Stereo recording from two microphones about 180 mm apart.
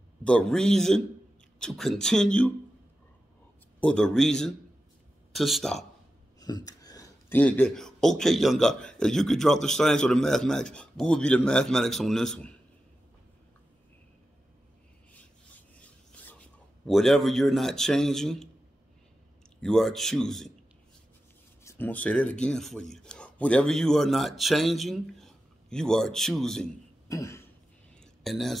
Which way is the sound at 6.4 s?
20° left (ahead or behind).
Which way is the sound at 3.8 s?
5° left (ahead or behind).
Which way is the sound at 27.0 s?
15° left (ahead or behind).